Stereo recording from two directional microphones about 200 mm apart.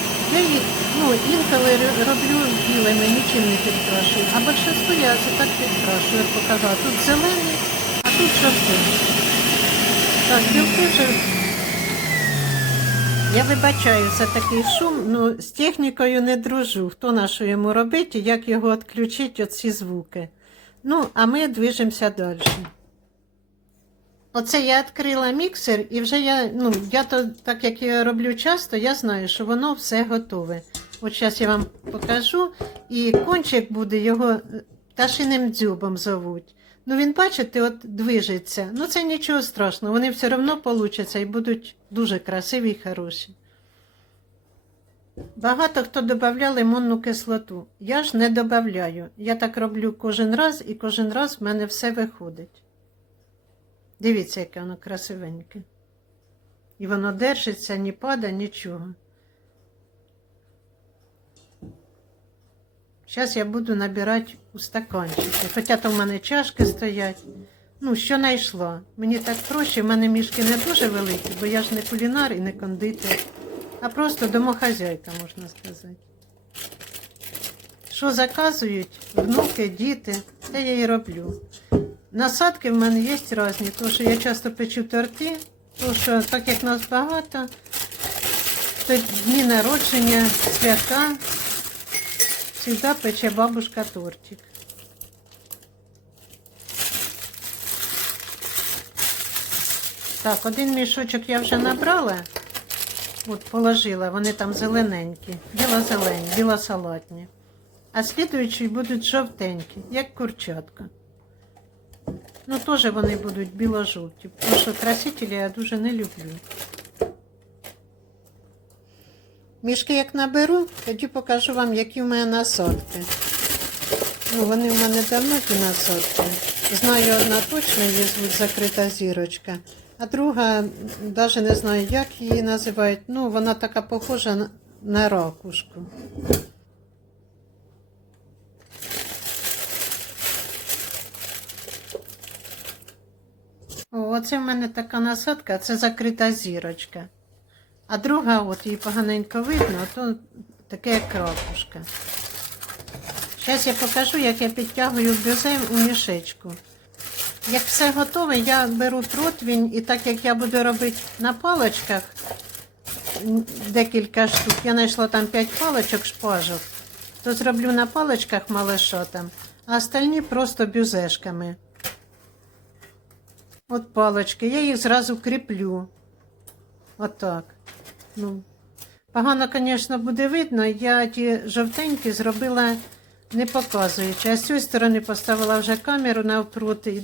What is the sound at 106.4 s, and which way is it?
Speech, 10° right (ahead or behind).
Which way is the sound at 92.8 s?
15° right (ahead or behind).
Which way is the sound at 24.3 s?
20° right (ahead or behind).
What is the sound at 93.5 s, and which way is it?
Speech, 15° right (ahead or behind).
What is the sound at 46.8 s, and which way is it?
Speech, 15° right (ahead or behind).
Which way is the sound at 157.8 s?
15° right (ahead or behind).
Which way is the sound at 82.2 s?
15° right (ahead or behind).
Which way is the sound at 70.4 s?
10° right (ahead or behind).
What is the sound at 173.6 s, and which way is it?
Speech, 15° right (ahead or behind).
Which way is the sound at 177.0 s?
15° right (ahead or behind).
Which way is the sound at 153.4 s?
15° right (ahead or behind).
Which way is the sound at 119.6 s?
15° right (ahead or behind).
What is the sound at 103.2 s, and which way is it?
Speech, 10° right (ahead or behind).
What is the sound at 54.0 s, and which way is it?
Speech, 15° right (ahead or behind).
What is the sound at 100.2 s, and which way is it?
Speech, 15° right (ahead or behind).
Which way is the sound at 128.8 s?
15° right (ahead or behind).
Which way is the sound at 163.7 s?
15° right (ahead or behind).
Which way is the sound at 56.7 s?
10° right (ahead or behind).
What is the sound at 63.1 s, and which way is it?
Speech, 15° right (ahead or behind).